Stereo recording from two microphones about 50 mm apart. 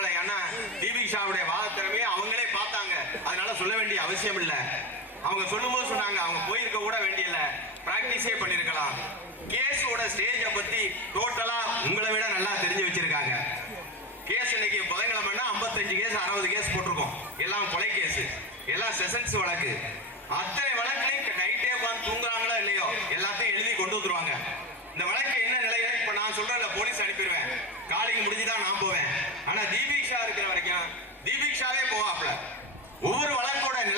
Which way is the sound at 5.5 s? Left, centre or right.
Right.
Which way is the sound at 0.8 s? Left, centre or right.
Right.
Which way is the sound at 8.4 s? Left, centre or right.
Left.